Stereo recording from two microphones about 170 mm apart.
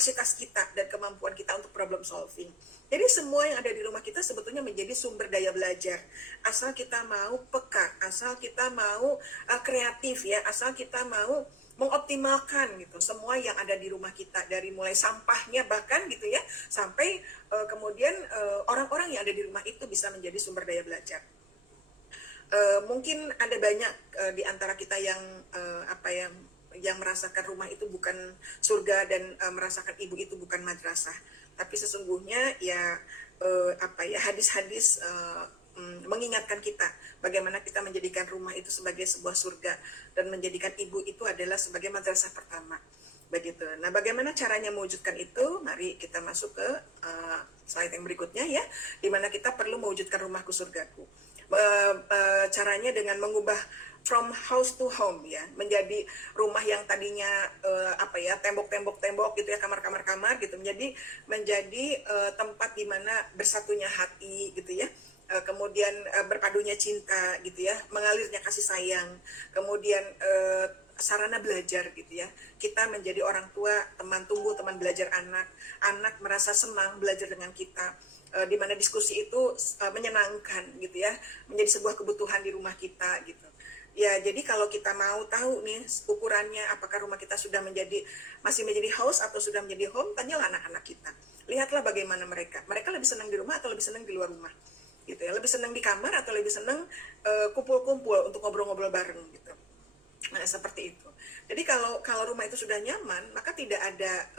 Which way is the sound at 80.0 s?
45° left (ahead or behind).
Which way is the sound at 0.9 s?
45° left (ahead or behind).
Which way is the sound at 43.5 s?
45° left (ahead or behind).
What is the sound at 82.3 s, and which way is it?
Speech, 50° left (ahead or behind).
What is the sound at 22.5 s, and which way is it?
Speech, 45° left (ahead or behind).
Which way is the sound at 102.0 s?
45° left (ahead or behind).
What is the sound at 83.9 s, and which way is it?
A man's voice, 50° left (ahead or behind).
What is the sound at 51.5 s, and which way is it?
Speech, 50° left (ahead or behind).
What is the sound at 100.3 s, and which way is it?
A man's voice, 50° left (ahead or behind).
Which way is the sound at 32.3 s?
45° left (ahead or behind).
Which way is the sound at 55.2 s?
50° left (ahead or behind).